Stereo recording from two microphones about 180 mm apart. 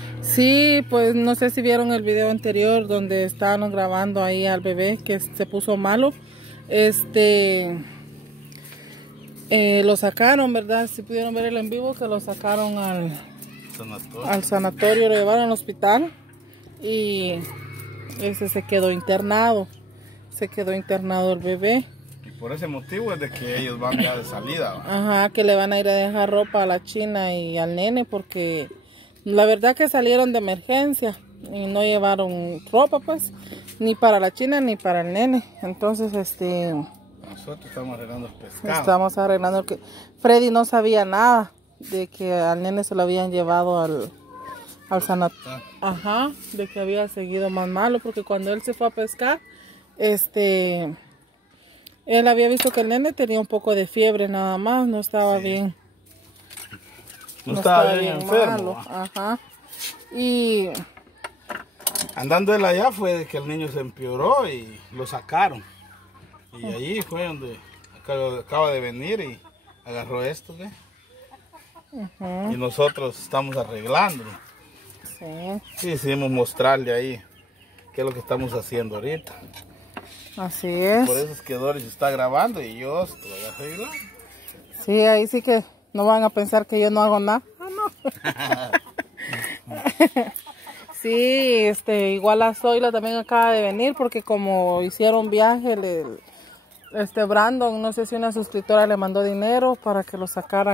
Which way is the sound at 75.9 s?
Centre (ahead or behind).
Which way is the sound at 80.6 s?
15° left (ahead or behind).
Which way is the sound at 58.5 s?
20° right (ahead or behind).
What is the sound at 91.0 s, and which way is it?
Speech, 10° left (ahead or behind).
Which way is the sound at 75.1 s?
15° right (ahead or behind).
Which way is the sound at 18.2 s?
40° right (ahead or behind).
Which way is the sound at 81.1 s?
Centre (ahead or behind).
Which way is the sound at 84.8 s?
20° left (ahead or behind).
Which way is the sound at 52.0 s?
30° right (ahead or behind).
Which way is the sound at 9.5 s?
30° right (ahead or behind).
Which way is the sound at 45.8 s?
35° right (ahead or behind).